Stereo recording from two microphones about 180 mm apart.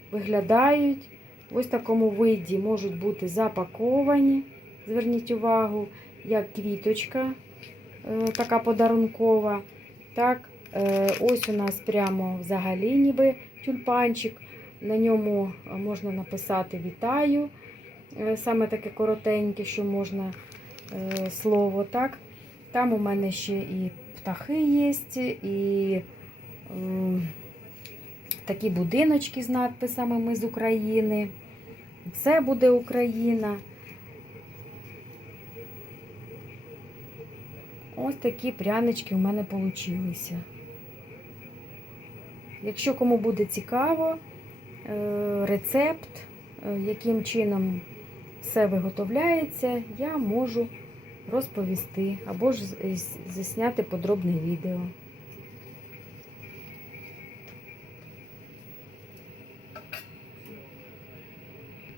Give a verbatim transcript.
виглядають в ось такому виді, можуть бути запаковані. Зверніть увагу, як квіточка така подарункова. Так, ось у нас прямо взагалі ніби тюльпанчик. На ньому можна написати «Вітаю». Саме таке коротеньке, що можна слово. Так. Там у мене ще і птахи є, і е, такі будиночки з надписами «Ми з України». Все буде Україна. Ось такі прянички у мене получилися. Якщо кому буде цікаво, е, рецепт, е, яким чином все виготовляється, я можу розповісти або ж засняти подробне відео.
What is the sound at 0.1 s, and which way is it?
Speech, 10° right (ahead or behind).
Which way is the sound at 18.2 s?
20° right (ahead or behind).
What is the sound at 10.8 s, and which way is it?
Speech, 10° right (ahead or behind).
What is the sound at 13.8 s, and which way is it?
Speech, 15° right (ahead or behind).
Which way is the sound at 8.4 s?
25° right (ahead or behind).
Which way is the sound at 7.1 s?
25° right (ahead or behind).